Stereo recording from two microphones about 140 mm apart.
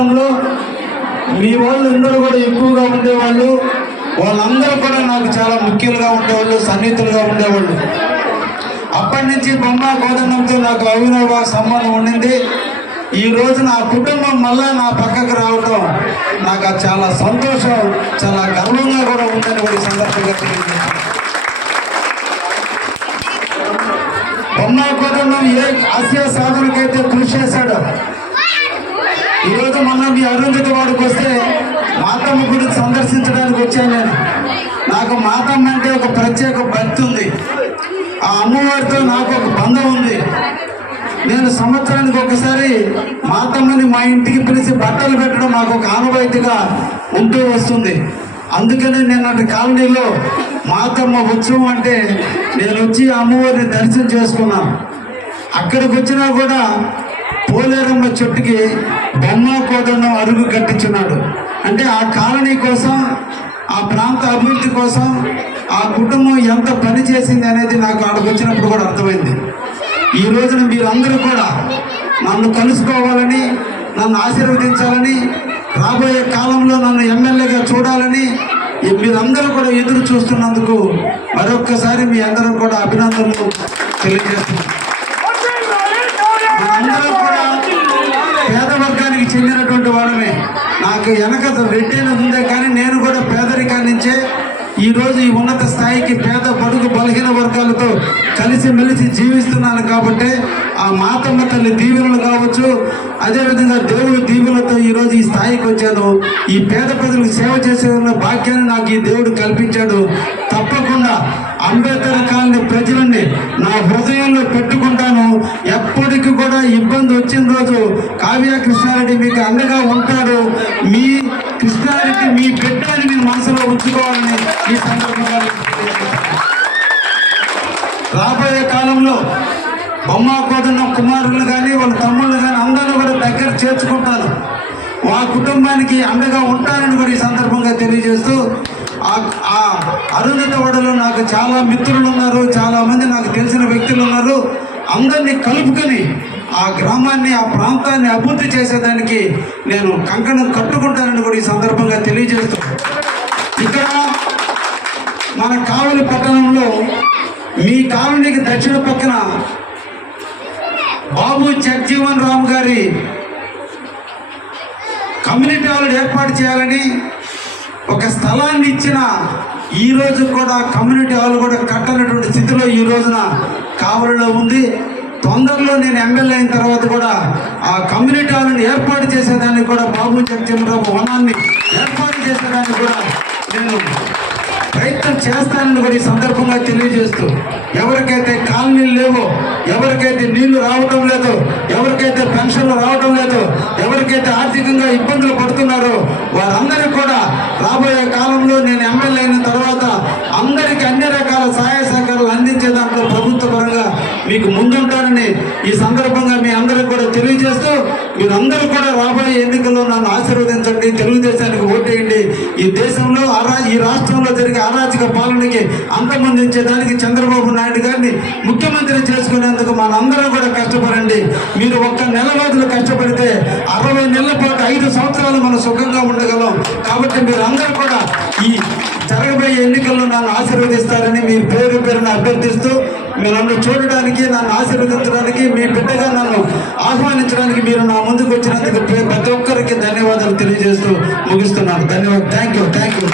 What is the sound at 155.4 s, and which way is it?
A man's voice, 45° left (ahead or behind).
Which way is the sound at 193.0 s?
45° left (ahead or behind).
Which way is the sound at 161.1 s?
45° left (ahead or behind).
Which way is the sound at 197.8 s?
45° left (ahead or behind).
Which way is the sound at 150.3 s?
50° left (ahead or behind).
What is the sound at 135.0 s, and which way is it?
A man's voice, 50° left (ahead or behind).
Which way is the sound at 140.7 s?
50° left (ahead or behind).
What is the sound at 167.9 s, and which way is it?
A man's voice, 45° left (ahead or behind).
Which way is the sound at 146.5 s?
50° left (ahead or behind).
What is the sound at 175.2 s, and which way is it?
A man's voice, 45° left (ahead or behind).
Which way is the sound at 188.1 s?
45° left (ahead or behind).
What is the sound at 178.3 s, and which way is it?
A man's voice, 45° left (ahead or behind).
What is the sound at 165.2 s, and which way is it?
A man's voice, 45° left (ahead or behind).